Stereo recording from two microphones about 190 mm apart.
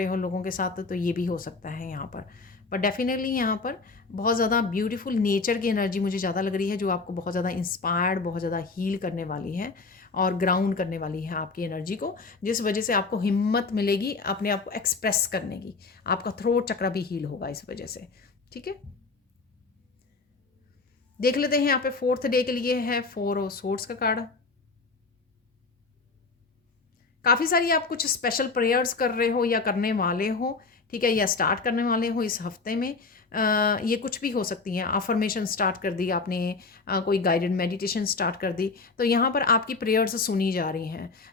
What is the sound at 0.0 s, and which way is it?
Speech, 45° left (ahead or behind).